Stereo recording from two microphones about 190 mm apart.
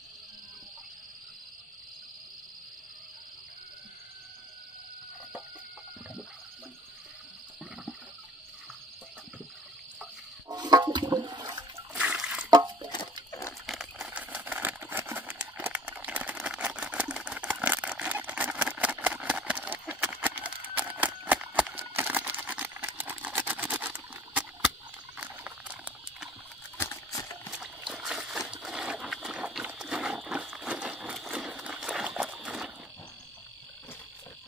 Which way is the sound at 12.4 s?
25° right (ahead or behind).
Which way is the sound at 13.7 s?
Centre (ahead or behind).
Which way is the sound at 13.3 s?
15° left (ahead or behind).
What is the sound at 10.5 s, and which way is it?
Toilet flush, 20° right (ahead or behind).